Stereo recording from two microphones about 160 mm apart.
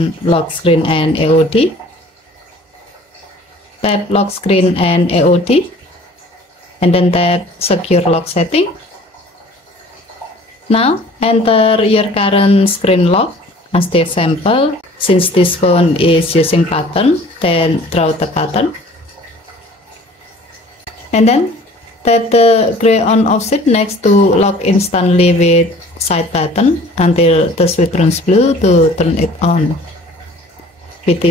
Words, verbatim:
lock screen and A O T. Tap lock screen and A O T, and then tap secure lock setting. Now enter your current screen lock. As the example, since this phone is using pattern, then draw the pattern. And then tap the gray on off switch next to lock instantly with side button until the switch turns blue to turn it on. With this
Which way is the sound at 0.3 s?
35° left (ahead or behind).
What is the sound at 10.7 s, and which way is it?
Speech, 40° left (ahead or behind).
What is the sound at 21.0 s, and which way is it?
Speech, 40° left (ahead or behind).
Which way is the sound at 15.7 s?
35° left (ahead or behind).